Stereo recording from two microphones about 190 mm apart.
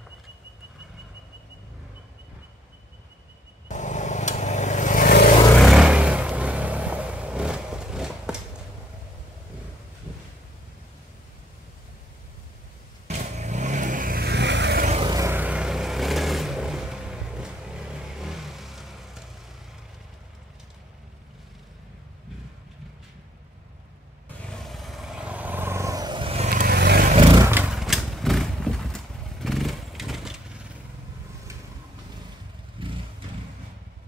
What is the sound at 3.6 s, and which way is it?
Vehicle, 40° left (ahead or behind).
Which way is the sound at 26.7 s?
55° right (ahead or behind).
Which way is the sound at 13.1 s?
40° right (ahead or behind).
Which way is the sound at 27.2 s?
25° right (ahead or behind).